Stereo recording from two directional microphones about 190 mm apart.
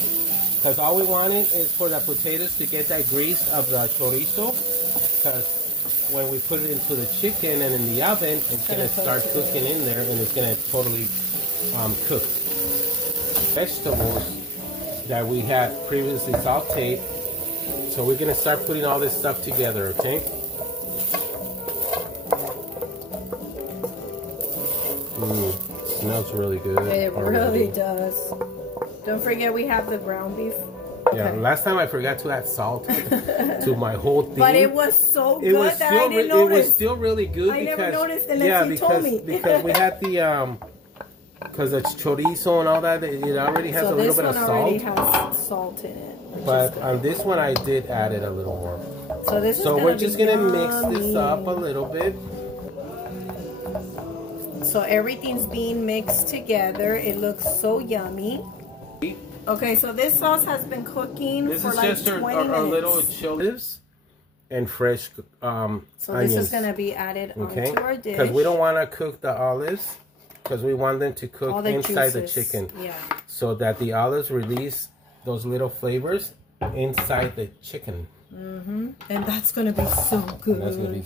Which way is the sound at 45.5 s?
35° left (ahead or behind).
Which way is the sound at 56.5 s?
45° left (ahead or behind).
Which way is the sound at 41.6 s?
20° right (ahead or behind).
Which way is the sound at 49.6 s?
25° right (ahead or behind).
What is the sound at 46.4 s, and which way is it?
Speech, 20° right (ahead or behind).